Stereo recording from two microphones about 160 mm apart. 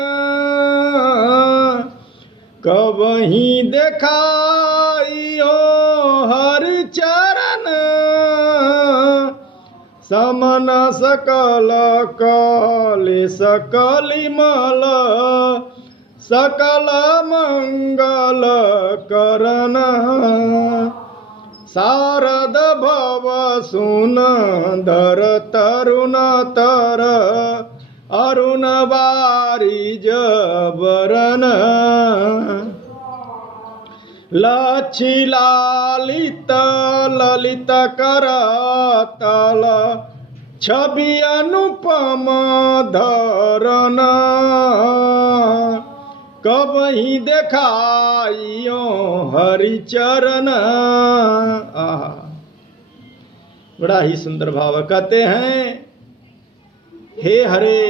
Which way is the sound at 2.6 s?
30° left (ahead or behind).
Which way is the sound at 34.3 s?
30° left (ahead or behind).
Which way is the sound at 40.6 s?
30° left (ahead or behind).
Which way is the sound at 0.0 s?
30° left (ahead or behind).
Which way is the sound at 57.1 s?
30° left (ahead or behind).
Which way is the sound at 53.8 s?
30° left (ahead or behind).